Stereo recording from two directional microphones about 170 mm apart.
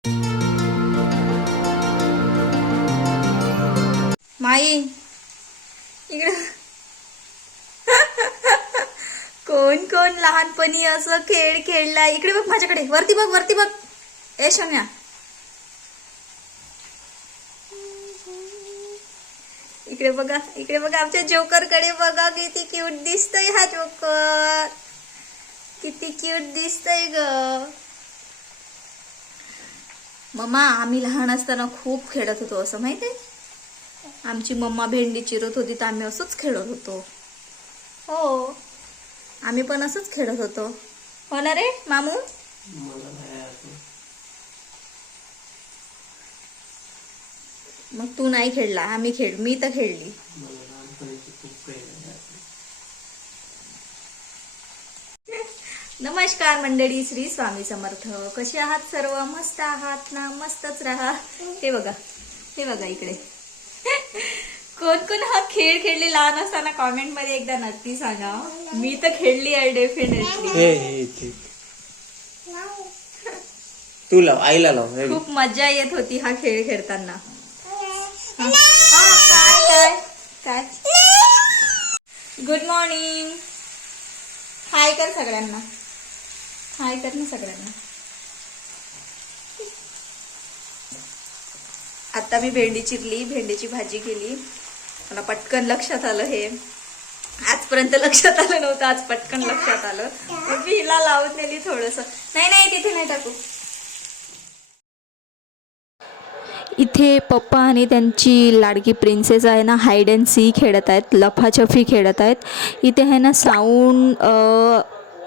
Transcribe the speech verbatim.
माई इकडे कोण कोण लहानपणी असं खेळ खेळला? इकडे बघ माझ्याकडे, वरती बघ, वरती बघ. ए शम्या, इकडे बघा, इकडे बघा. आमच्या जोकर कडे बघा, किती क्यूट दिसतोय हा जोकर, किती क्यूट दिसतोय ग. मम्मा आम्ही लहान असताना खूप खेळत होतो, असं माहितीये. आमची मम्मा भेंडी चिरत होती तर आम्ही असंच खेळत होतो. हो, आम्ही पण असंच खेळत होतो. हो ना रे मामू? मग तू नाही खेळला, आम्ही खेळ मी तर खेळली. नमस्कार मंडळी, श्री स्वामी समर्थ. कशी आहात सर्व? मस्त आहात ना? मस्तच राहा. हे बघा, हे बघा इकडे कोण कोण हा खेळ खेळले लहान असताना कॉमेंट मध्ये एकदा नक्की सांगा. मी तर खेळली आहे डेफिनेटली. तू लाव, आईला लाव. खूप मजा येत होती हा खेळ खेळताना. काय काय काय गुड मॉर्निंग. हाय कर सगळ्यांना, हाय कर ना सगळ्यांना. आता मी भेंडी चिरली, भेंडीची भाजी केली. मला पटकन लक्षात आलं, हे आजपर्यंत लक्षात आलं नव्हतं, आज पटकन लक्षात आलं. मी हिला लावत नेली थोडस. नाही नाही तिथे नाही टाकू. इथे पप्पा आणि त्यांची लाडकी प्रिन्सेस आहे ना, हाईड अँड सी खेळत आहेत, लफाछफी खेळत आहेत. इथे आहे ना साऊंड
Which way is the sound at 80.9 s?
10° right (ahead or behind).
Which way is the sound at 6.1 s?
20° right (ahead or behind).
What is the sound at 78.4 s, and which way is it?
Goat, 30° right (ahead or behind).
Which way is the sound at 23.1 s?
15° right (ahead or behind).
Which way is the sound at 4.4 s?
20° right (ahead or behind).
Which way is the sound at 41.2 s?
Centre (ahead or behind).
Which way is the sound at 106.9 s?
90° left.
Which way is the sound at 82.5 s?
30° left (ahead or behind).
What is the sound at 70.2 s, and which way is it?
A child's voice, 30° right (ahead or behind).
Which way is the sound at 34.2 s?
25° right (ahead or behind).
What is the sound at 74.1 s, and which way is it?
Speech, 50° right (ahead or behind).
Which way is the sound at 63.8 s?
Centre (ahead or behind).